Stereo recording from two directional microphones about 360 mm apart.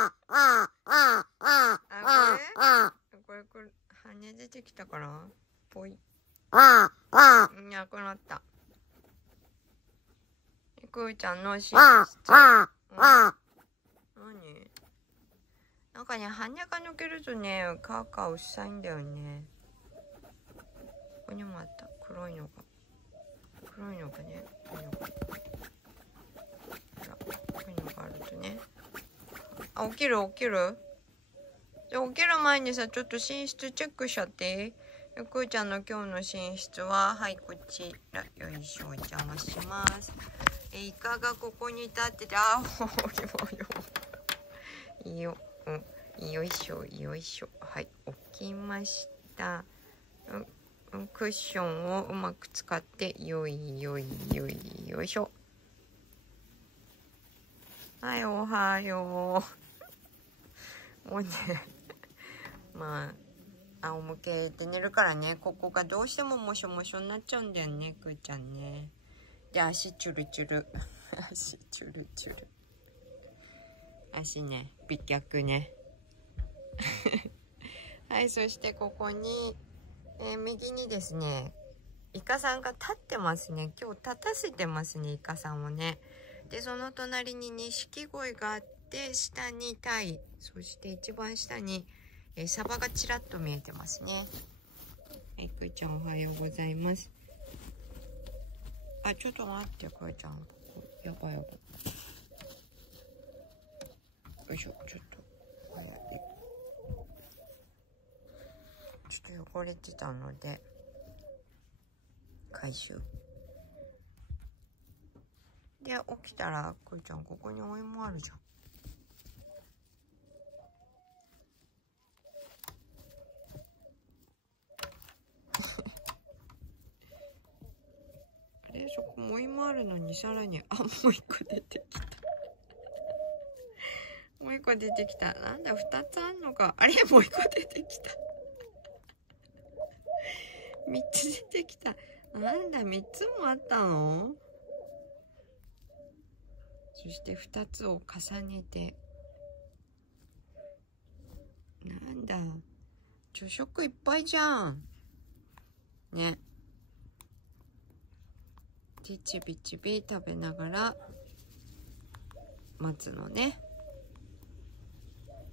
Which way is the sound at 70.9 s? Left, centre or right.
Centre.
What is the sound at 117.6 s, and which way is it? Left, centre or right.
Speech, right.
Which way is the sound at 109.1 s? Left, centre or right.
Centre.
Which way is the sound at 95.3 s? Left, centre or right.
Centre.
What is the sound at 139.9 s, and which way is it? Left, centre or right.
Bird, centre.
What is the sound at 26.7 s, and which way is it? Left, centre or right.
Pig, centre.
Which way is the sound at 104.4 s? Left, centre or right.
Centre.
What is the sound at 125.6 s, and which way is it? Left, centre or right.
Typing, centre.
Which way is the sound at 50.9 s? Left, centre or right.
Centre.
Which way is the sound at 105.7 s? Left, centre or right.
Centre.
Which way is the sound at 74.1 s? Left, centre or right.
Centre.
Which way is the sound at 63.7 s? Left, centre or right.
Centre.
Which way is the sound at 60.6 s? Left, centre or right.
Centre.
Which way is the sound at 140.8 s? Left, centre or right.
Centre.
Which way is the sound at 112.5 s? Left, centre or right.
Centre.